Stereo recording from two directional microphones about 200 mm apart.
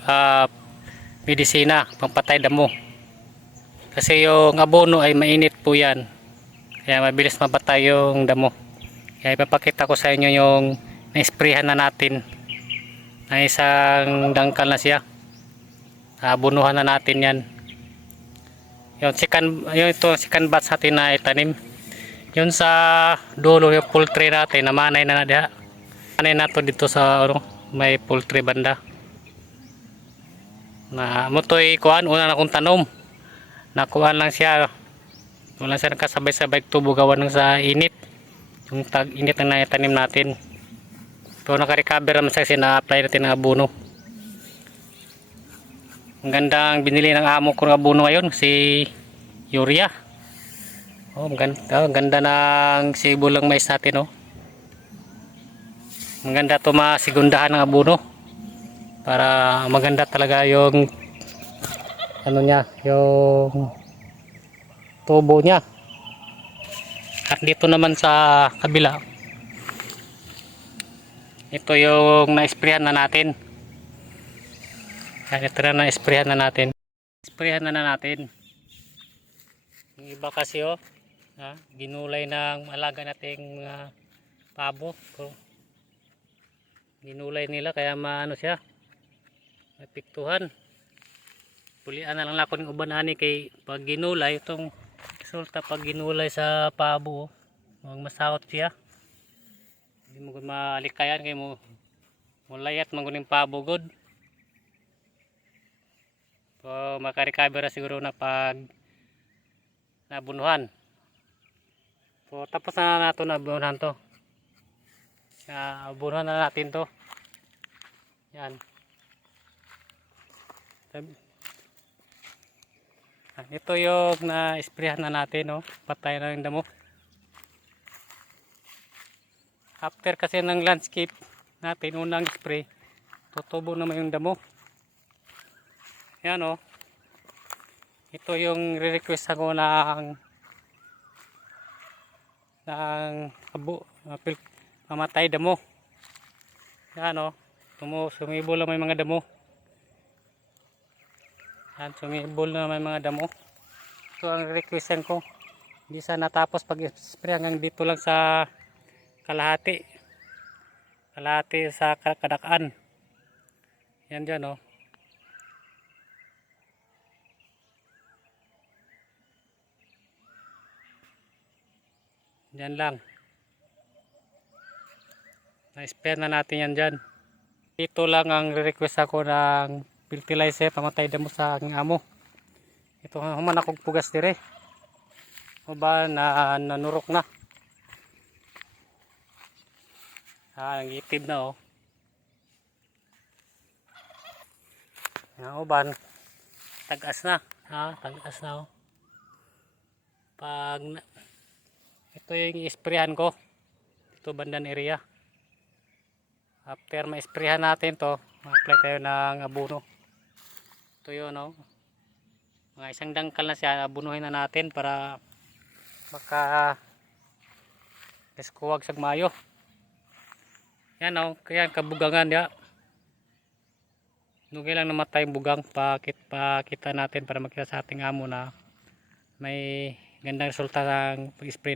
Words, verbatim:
uh, medisina, pampatay damo. Kasi yung abono ay mainit po yan. Kaya mabilis mapatay yung damo. Kaya ipapakita ko sa inyo yung na-sprayhan na natin. Na isang dangkal na siya. Abonuhan na natin yan. Yung second, yung ito, second batch natin na itanim. Yun sa dulo yung poultry natin, namanay na na diha. Manay na to dito sa ano, may poultry banda. Na mo to'y kuhan, una na kong tanom. Nakuhan lang siya. Wala siya nakasabay-sabay tubo gawan ng sa init. Yung tag-init na naitanim natin. Pero naka-recover naman siya kasi na-apply natin ng abono. Ang gandang binili ng amo ko ng abono ngayon, si urea. Oh, ang ganda, ang ganda ng sibulang mais natin, oh. Maganda ito masigundahan ng abono para maganda talaga yung ano niya, yung tubo niya. At dito naman sa kabila, ito yung na-sprayhan na natin. Ito na na-sprayhan na natin. Sprayhan na na natin. Yung iba kasi, oh, ha, ginulay ng alaga nating mga pabo. So, ginulay nila kaya maano siya, mapiktuhan. Pulian na lang ako ng uban ani kay pag ginulay, itong resulta pag ginulay sa pabo, mag masakot siya. Hindi mo malikayan kay mo mulayat manguning pabo god. So maka-recover siguro na pag nabunuhan. So tapos na nato na abunuhan to. Uh, abunuhan na natin to. Yan. Ito yung na-sprayhan na natin, oh. Patay na yung damo. After kasi ng landscape natin, unang spray, tutubo naman yung damo. Yan, oh. Ito yung re-request ako ng ng abo, pamatay damo. Yan, oh. Tumo, sumibo lang may mga damo. Yan, sumibol na may mga damo. Ito ang requestan ko. Hindi sana natapos pag-spray hanggang dito lang sa kalahati. Kalahati sa kadakaan. Yan dyan, oh. Yan lang. Na-spray na natin yan dyan. Ito lang ang request ako ng fertilizer pamatay damo sa aking amo. Ito human akong pugas dire. O ba na nanurok na. Ah, nangitib na, oh. O ba tagas na. Ha, tagas na, oh. Pag ito yung isprayan ko. Ito bandan area. After ma-sprayan natin to, ma-apply tayo ng abono. Ito yun, no? Mga isang dangkal na siya, abunuhin na natin para maka eskuwag sa mayo. Yan, no? Kaya kabugangan ya. Nugay lang namatay yung bugang, pakit, pakita natin para makita sa ating amo na may gandang resulta ng pag-spray.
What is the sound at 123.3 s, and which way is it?
Speech, 10° right (ahead or behind).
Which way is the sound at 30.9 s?
Centre (ahead or behind).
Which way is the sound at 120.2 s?
15° left (ahead or behind).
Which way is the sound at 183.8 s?
15° right (ahead or behind).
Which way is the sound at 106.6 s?
5° right (ahead or behind).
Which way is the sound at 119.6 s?
5° left (ahead or behind).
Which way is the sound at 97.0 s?
20° left (ahead or behind).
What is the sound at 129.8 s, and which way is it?
Speech, 10° right (ahead or behind).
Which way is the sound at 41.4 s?
5° right (ahead or behind).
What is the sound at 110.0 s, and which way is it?
Speech, 5° right (ahead or behind).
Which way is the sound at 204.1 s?
5° right (ahead or behind).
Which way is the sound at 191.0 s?
5° right (ahead or behind).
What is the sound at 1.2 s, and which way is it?
Speech, centre (ahead or behind).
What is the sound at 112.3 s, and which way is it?
Speech, 15° right (ahead or behind).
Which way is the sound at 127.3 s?
10° left (ahead or behind).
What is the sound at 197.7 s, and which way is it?
Fowl, 5° right (ahead or behind).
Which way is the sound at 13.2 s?
5° right (ahead or behind).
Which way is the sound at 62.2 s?
20° right (ahead or behind).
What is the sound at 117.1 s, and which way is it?
Walk, 10° left (ahead or behind).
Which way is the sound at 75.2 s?
Centre (ahead or behind).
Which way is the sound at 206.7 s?
10° right (ahead or behind).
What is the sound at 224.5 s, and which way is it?
Speech, 5° right (ahead or behind).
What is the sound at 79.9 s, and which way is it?
A man's voice, 5° left (ahead or behind).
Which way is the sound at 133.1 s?
15° left (ahead or behind).